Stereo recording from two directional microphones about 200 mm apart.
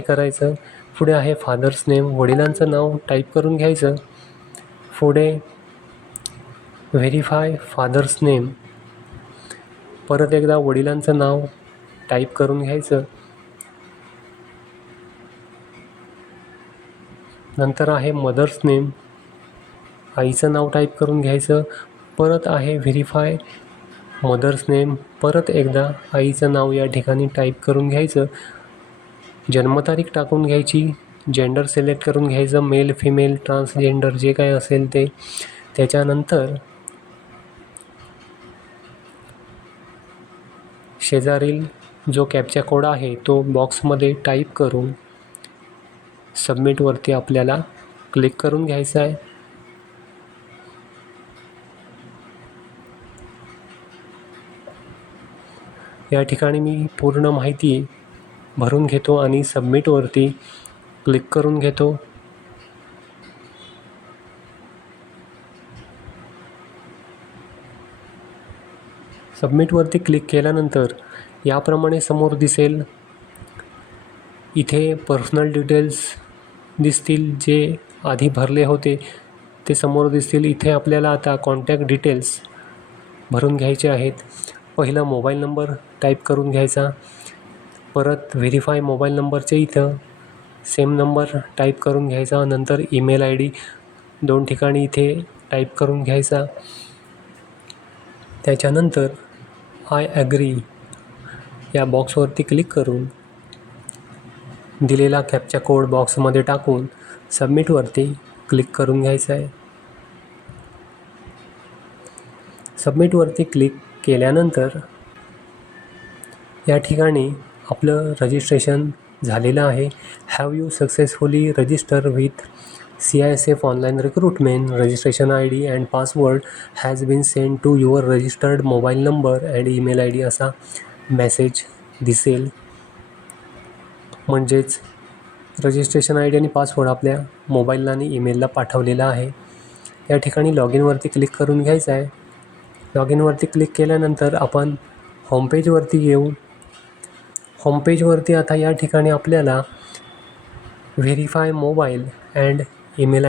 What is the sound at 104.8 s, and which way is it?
Speech, 20° left (ahead or behind).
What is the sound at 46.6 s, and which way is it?
Speech, 25° left (ahead or behind).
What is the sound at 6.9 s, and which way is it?
Speech, 15° left (ahead or behind).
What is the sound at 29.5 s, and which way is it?
Speech, 20° left (ahead or behind).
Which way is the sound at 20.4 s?
20° left (ahead or behind).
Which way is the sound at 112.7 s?
10° left (ahead or behind).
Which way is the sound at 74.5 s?
25° left (ahead or behind).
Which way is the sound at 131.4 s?
20° left (ahead or behind).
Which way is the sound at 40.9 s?
15° left (ahead or behind).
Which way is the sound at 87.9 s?
25° left (ahead or behind).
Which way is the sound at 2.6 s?
20° left (ahead or behind).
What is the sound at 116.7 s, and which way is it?
Speech, 15° left (ahead or behind).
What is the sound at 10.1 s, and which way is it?
Speech, 20° left (ahead or behind).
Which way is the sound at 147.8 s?
15° left (ahead or behind).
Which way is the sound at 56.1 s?
25° left (ahead or behind).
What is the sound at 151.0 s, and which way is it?
Speech, 20° left (ahead or behind).